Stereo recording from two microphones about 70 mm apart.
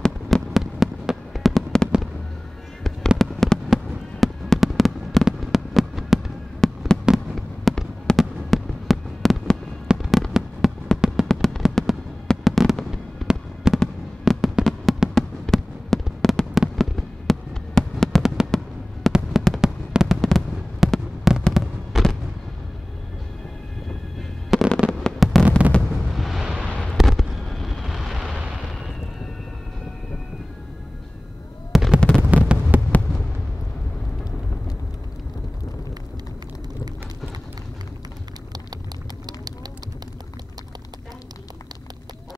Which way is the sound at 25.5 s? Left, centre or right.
Right.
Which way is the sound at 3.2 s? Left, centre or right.
Centre.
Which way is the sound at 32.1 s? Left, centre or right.
Right.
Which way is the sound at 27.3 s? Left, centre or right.
Centre.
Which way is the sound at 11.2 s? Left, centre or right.
Centre.